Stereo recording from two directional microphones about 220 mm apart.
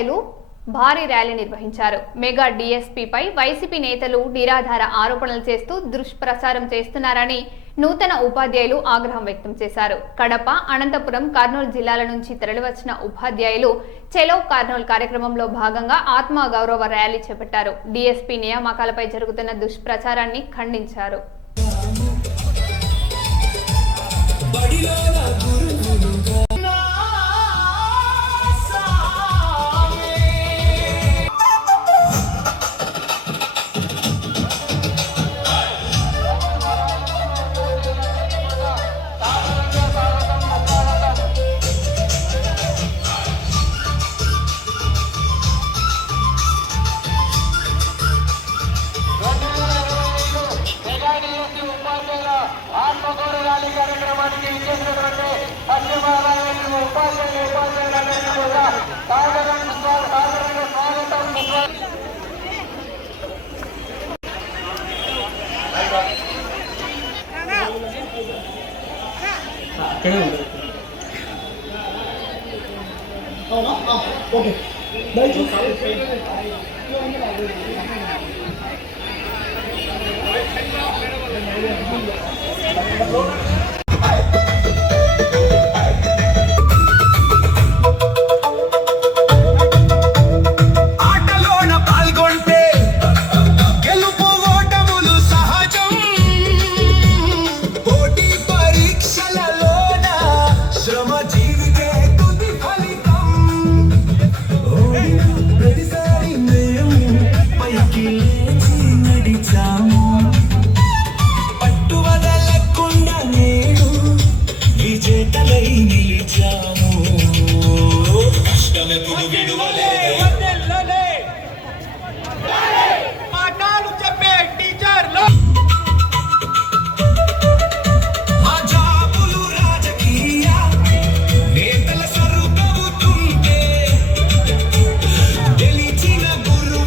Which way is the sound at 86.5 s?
20° right (ahead or behind).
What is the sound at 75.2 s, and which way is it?
Speech, 30° left (ahead or behind).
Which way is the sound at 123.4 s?
15° right (ahead or behind).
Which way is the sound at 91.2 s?
15° right (ahead or behind).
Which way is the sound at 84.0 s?
20° right (ahead or behind).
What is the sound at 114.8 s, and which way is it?
Music, 30° right (ahead or behind).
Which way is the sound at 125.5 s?
35° right (ahead or behind).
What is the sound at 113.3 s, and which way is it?
Music, 10° right (ahead or behind).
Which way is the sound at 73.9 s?
25° left (ahead or behind).